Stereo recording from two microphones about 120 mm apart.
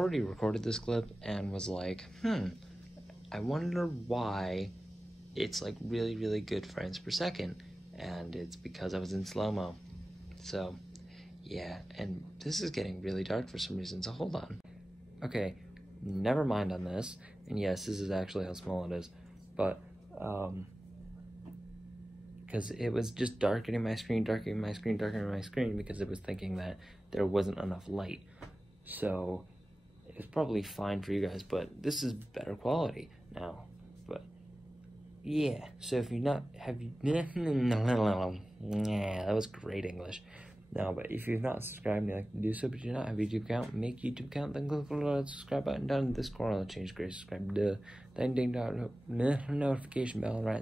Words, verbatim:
already recorded this clip and was like, hmm, I wonder why it's like really, really good frames per second. And it's because I was in slow-mo. So, yeah, and this is getting really dark for some reason, so hold on. Okay, never mind on this. And yes, this is actually how small it is. But, um, because it was just darkening my screen, darkening my screen, darkening my screen, because it was thinking that there wasn't enough light. So, it's probably fine for you guys, but this is better quality now. But yeah, so if you're not have you yeah, that was great English. No, but if you've not subscribed, you'd like to do so, but you don't have a YouTube account, make YouTube account, then click the subscribe button down in this corner, change grade, subscribe, duh, then ding dong notification bell right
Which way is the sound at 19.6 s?
15° right (ahead or behind).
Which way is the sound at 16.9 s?
5° right (ahead or behind).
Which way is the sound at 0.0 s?
Centre (ahead or behind).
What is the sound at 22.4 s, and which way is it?
Speech, 10° right (ahead or behind).